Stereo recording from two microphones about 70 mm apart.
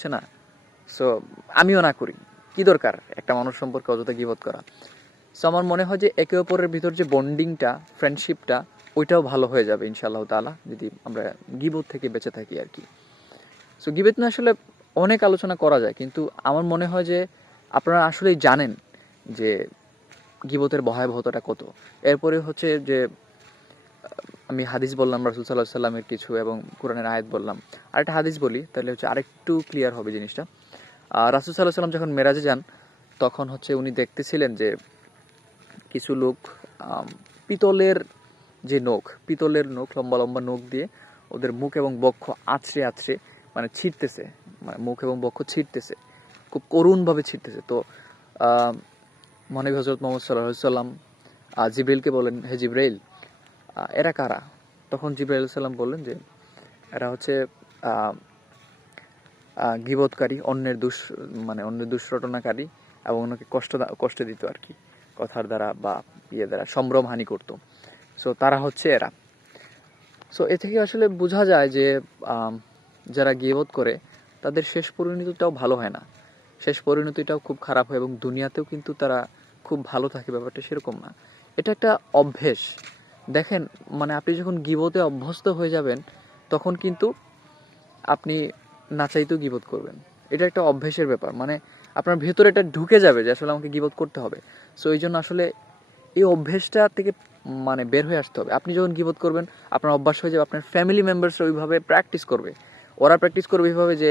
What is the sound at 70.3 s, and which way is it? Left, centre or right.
Speech, left.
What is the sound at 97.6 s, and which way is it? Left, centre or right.
Speech, left.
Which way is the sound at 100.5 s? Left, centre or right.
Left.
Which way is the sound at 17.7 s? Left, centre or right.
Left.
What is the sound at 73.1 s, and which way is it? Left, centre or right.
Speech, left.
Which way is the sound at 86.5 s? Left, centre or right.
Left.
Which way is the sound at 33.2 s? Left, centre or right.
Left.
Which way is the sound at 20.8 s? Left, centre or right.
Left.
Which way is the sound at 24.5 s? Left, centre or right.
Left.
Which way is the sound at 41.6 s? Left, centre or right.
Left.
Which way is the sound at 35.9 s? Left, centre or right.
Left.